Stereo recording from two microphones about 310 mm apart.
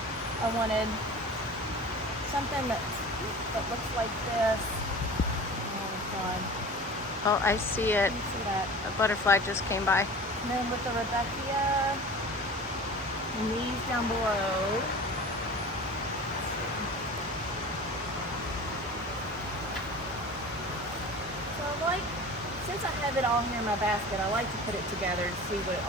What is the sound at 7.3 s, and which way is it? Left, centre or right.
Speech, centre.